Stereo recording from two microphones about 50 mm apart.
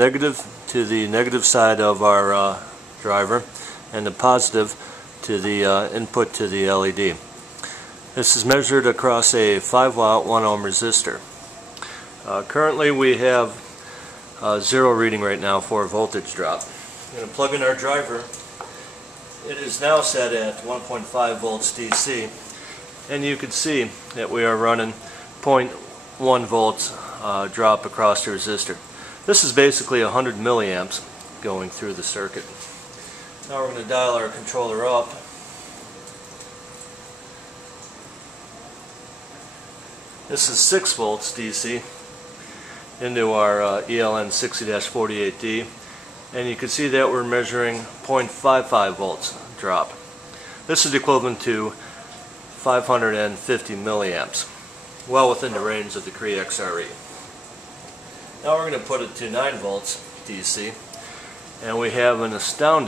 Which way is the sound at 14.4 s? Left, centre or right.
Right.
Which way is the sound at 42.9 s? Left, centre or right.
Centre.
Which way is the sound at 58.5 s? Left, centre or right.
Right.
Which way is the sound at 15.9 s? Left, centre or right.
Right.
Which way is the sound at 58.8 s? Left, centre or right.
Centre.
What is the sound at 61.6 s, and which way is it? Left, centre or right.
Speech, centre.